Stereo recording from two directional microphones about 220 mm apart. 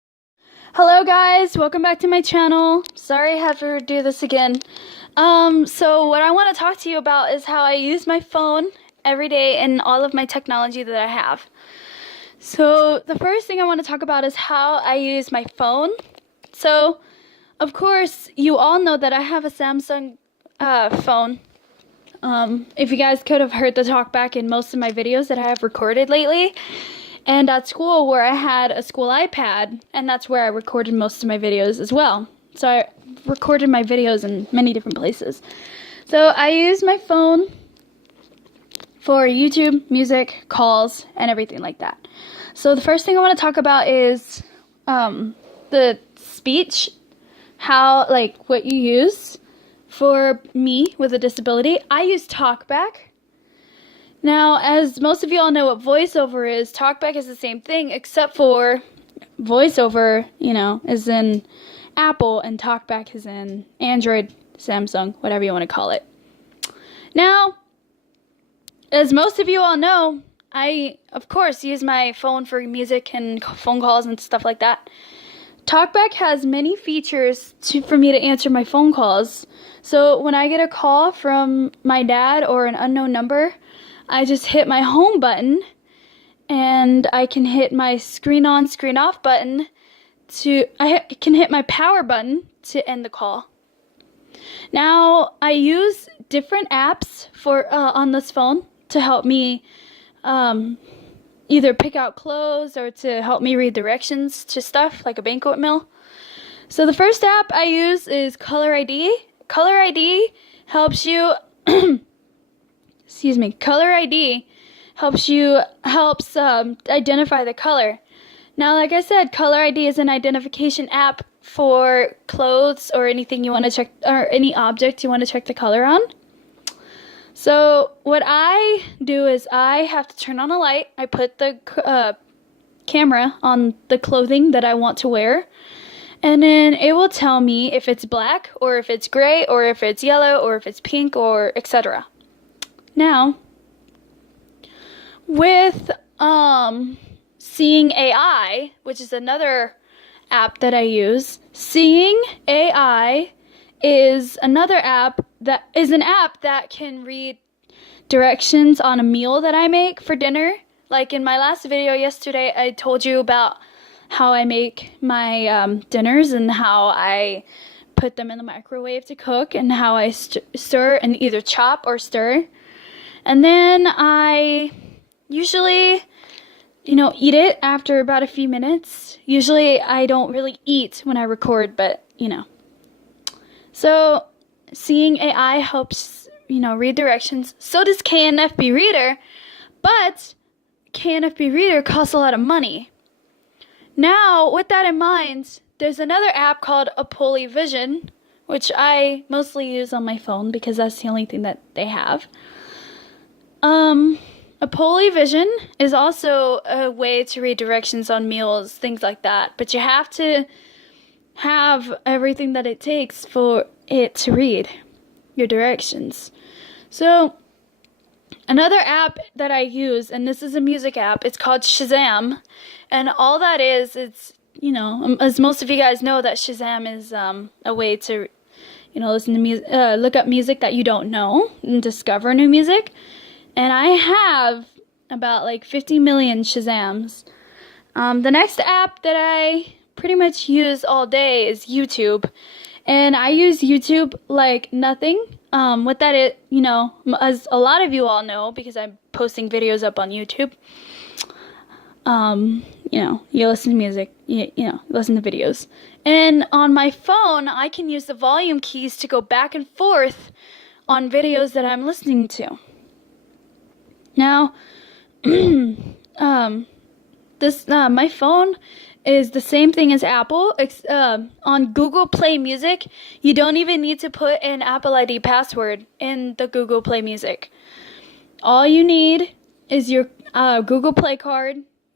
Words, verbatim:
Hello guys, welcome back to my channel. Sorry I have to do this again. Um, so what I want to talk to you about is how I use my phone every day and all of my technology that I have. So the first thing I want to talk about is how I use my phone. So of course you all know that I have a Samsung uh, phone. Um, if you guys could have heard the talk back in most of my videos that I have recorded lately. And at school where I had a school iPad, and that's where I recorded most of my videos as well. So I recorded my videos in many different places. So I use my phone for YouTube, music, calls, and everything like that. So the first thing I want to talk about is um, the speech, how, like, what you use for me with a disability. I use TalkBack. Now, as most of you all know what VoiceOver is, TalkBack is the same thing, except for VoiceOver, you know, is in Apple, and TalkBack is in Android, Samsung, whatever you want to call it. Now, as most of you all know, I, of course, use my phone for music and phone calls and stuff like that. TalkBack has many features to, for me to answer my phone calls. So when I get a call from my dad or an unknown number, I just hit my home button, and I can hit my screen on, screen off button to, I can hit my power button to end the call. Now, I use different apps for uh, on this phone to help me um, either pick out clothes or to help me read directions to stuff like a banquet meal. So the first app I use is Caller I D. Caller I D helps you Excuse me, Caller I D helps you, helps um, identify the color. Now, like I said, Caller I D is an identification app for clothes or anything you want to check, or any object you want to check the color on. So what I do is I have to turn on a light. I put the uh, camera on the clothing that I want to wear. And then it will tell me if it's black, or if it's gray, or if it's yellow, or if it's pink, or et cetera. Now, with um, Seeing A I, which is another app that I use, Seeing A I is another app that is an app that can read directions on a meal that I make for dinner. Like in my last video yesterday, I told you about how I make my um, dinners and how I put them in the microwave to cook and how I st stir and either chop or stir. And then I usually, you know, eat it after about a few minutes. Usually I don't really eat when I record, but, you know. So Seeing A I helps, you know, read directions. So does K N F B Reader, but K N F B Reader costs a lot of money. Now, with that in mind, there's another app called Apolli Vision, which I mostly use on my phone because that's the only thing that they have. Um, Apolli Vision is also a way to read directions on meals, things like that. But you have to have everything that it takes for it to read your directions. So, another app that I use, and this is a music app, it's called Shazam. And all that is, it's, you know, as most of you guys know, that Shazam is um, a way to, you know, listen to music, uh, look up music that you don't know and discover new music. And I have about like fifty million Shazams. Um, the next app that I pretty much use all day is YouTube. And I use YouTube like nothing. Um, what that is, you know, as a lot of you all know, because I'm posting videos up on YouTube. Um, you know, you listen to music, you, you know, listen to videos. And on my phone, I can use the volume keys to go back and forth on videos that I'm listening to. Now, um, this uh, my phone is the same thing as Apple. It's, uh, on Google Play Music, you don't even need to put an Apple I D password in the Google Play Music. All you need is your uh, Google Play card,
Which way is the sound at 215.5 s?
30° left (ahead or behind).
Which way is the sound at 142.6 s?
25° left (ahead or behind).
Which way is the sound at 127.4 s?
25° left (ahead or behind).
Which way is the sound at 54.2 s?
20° left (ahead or behind).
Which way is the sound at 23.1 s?
20° left (ahead or behind).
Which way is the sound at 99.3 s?
25° left (ahead or behind).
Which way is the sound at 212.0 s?
30° left (ahead or behind).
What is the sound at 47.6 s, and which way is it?
A woman's voice, 5° left (ahead or behind).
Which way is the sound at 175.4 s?
30° left (ahead or behind).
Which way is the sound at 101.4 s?
25° left (ahead or behind).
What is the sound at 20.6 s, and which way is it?
A woman's voice, 50° left (ahead or behind).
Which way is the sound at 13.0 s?
30° left (ahead or behind).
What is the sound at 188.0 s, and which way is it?
A woman's voice, 25° left (ahead or behind).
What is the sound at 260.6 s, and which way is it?
A woman's voice, 60° left (ahead or behind).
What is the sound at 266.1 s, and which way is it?
A woman's voice, 25° left (ahead or behind).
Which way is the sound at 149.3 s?
30° left (ahead or behind).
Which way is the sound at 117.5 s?
25° left (ahead or behind).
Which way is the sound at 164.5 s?
20° left (ahead or behind).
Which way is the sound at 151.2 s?
50° left (ahead or behind).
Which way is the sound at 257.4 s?
30° left (ahead or behind).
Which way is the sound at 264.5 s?
30° left (ahead or behind).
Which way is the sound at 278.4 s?
25° left (ahead or behind).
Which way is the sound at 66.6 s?
25° left (ahead or behind).